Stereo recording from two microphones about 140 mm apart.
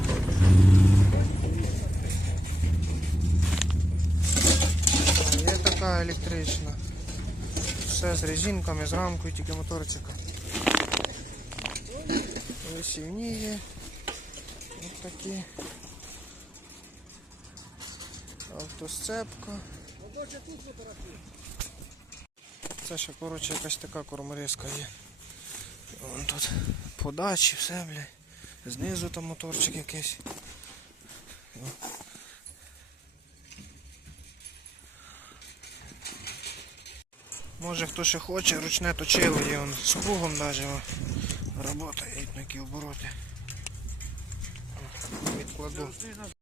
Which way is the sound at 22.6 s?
10° left (ahead or behind).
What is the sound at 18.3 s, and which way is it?
Vehicle, 20° right (ahead or behind).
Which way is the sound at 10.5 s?
Centre (ahead or behind).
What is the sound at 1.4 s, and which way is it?
Clip-clop, 65° left (ahead or behind).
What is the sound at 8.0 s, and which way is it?
Speech, 10° left (ahead or behind).